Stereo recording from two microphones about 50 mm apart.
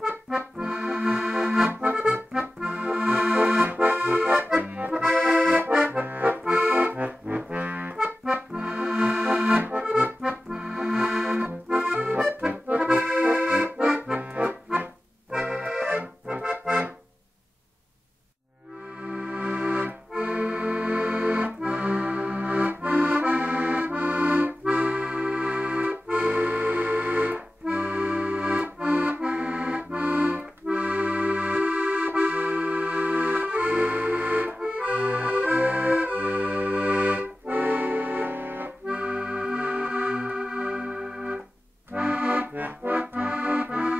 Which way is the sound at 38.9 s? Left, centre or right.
Right.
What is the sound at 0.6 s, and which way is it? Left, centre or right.
Accordion, centre.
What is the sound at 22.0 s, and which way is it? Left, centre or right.
Accordion, right.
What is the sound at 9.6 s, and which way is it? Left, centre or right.
Accordion, right.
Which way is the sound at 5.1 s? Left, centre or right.
Centre.